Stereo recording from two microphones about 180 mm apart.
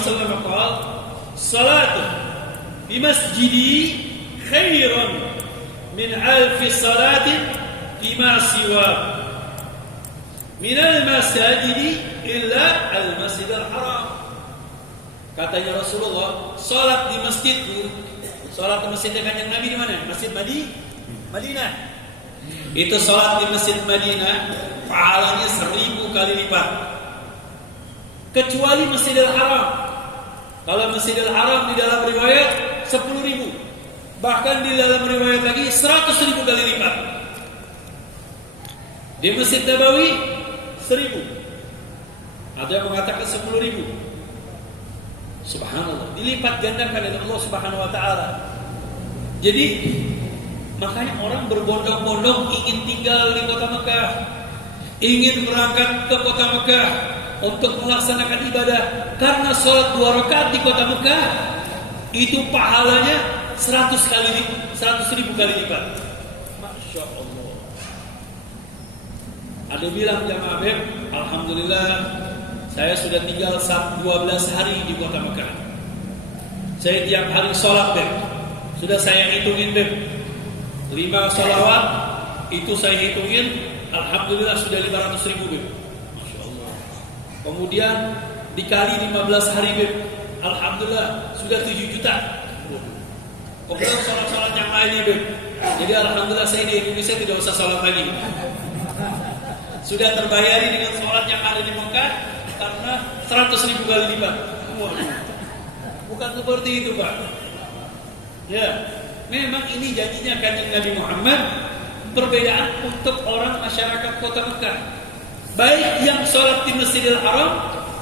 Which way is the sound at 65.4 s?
60° left (ahead or behind).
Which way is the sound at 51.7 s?
65° left (ahead or behind).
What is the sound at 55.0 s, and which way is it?
A man's voice, 65° left (ahead or behind).